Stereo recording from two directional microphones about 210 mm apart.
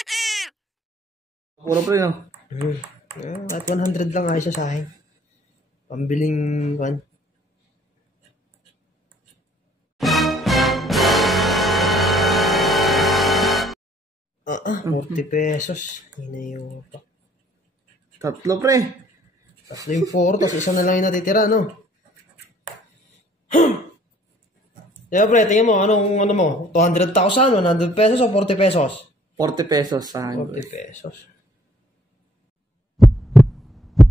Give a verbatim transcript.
Mura pa rin ah. Hmm. Eh, at one hundred lang ayos sa akin. Pambiling one. Ah, ah, forty pesos. Hinayo pa. Tatlo pre. Tatlo yung four, tapos isa na lang yung natitira, no? Kaya pre, tingnan mo, anong ano mo? two hundred thousand, one hundred pesos o forty pesos? forty pesos sa forty pesos.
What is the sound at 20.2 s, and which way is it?
Speech, 35° left (ahead or behind).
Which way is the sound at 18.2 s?
15° right (ahead or behind).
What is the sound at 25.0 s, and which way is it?
Speech, 35° left (ahead or behind).